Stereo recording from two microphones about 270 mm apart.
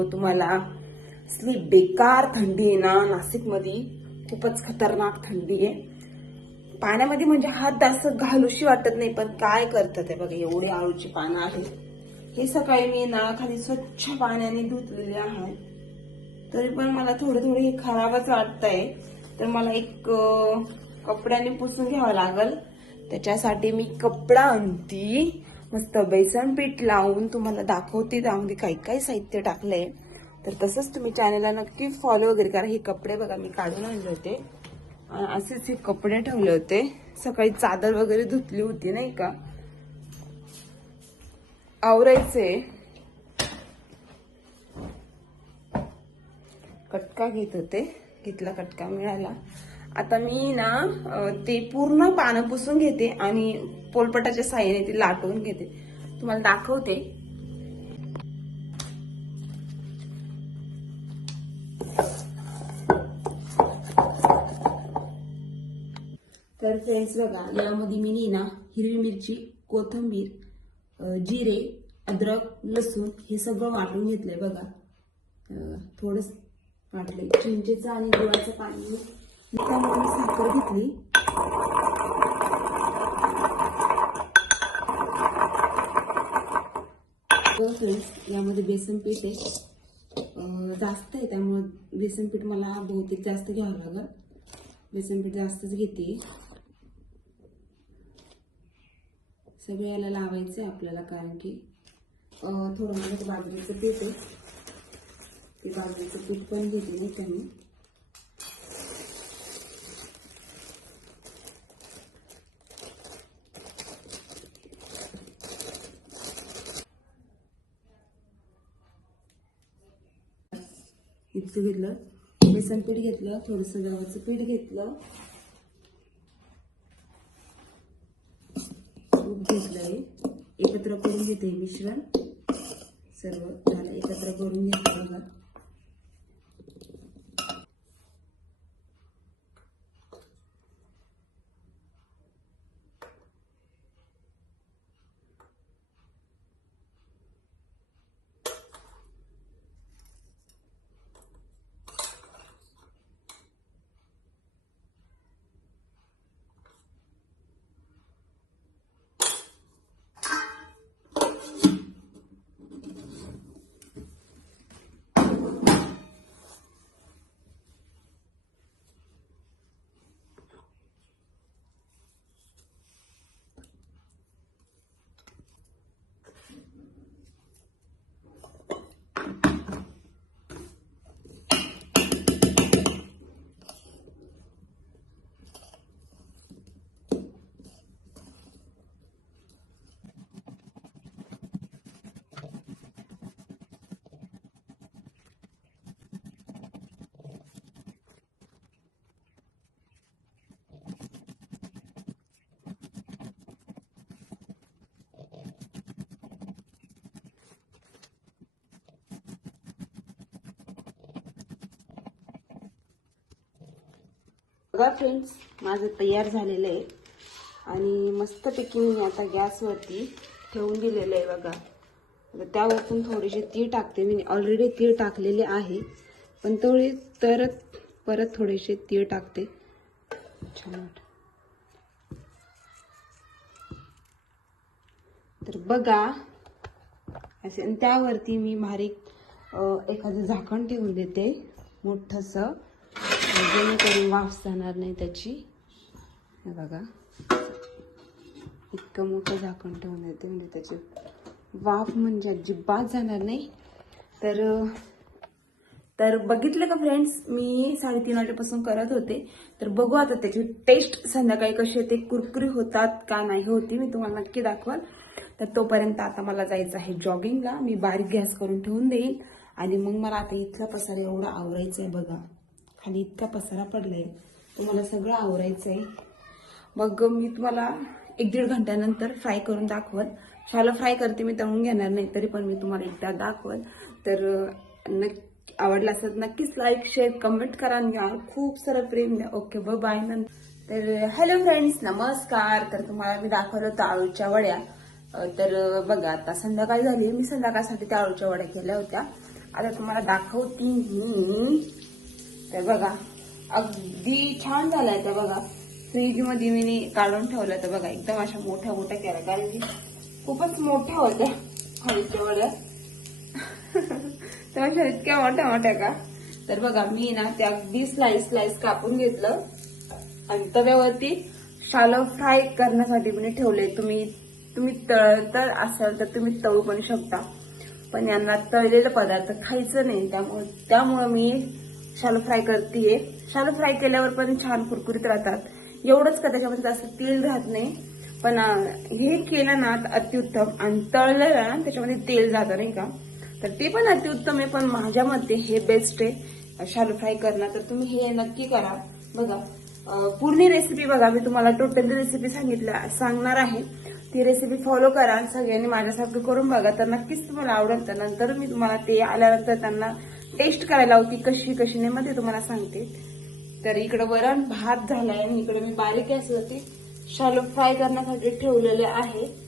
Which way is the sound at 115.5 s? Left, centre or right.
Centre.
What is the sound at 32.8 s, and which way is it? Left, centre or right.
A woman's voice, centre.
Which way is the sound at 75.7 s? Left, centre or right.
Centre.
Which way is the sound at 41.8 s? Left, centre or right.
Centre.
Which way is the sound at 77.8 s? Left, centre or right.
Centre.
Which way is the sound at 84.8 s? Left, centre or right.
Centre.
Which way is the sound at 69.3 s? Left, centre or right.
Centre.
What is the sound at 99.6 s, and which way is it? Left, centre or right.
Speech, centre.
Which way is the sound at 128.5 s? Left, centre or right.
Centre.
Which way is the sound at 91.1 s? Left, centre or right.
Centre.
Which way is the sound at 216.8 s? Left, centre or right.
Centre.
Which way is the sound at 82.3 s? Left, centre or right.
Centre.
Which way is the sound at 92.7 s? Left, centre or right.
Centre.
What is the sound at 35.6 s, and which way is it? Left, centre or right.
A woman's voice, centre.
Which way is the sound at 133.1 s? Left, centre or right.
Centre.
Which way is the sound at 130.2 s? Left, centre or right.
Centre.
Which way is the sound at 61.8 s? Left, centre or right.
Centre.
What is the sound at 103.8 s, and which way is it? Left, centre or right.
Speech, centre.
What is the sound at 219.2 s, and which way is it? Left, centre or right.
Speech, centre.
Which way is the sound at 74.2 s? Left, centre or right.
Centre.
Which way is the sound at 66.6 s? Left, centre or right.
Centre.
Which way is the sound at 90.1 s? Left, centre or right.
Centre.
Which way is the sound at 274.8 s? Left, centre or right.
Left.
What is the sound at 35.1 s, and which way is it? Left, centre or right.
A woman's voice, centre.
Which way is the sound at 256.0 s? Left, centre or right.
Centre.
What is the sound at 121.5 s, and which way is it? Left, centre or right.
Speech, centre.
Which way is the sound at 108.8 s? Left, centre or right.
Centre.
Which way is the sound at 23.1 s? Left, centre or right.
Centre.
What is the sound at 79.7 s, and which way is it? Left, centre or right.
Speech, centre.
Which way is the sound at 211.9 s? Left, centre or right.
Centre.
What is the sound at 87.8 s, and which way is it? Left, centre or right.
Speech, right.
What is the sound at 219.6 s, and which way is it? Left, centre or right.
Speech, centre.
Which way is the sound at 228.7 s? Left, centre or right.
Centre.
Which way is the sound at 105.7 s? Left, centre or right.
Centre.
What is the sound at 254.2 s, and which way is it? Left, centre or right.
A woman's voice, centre.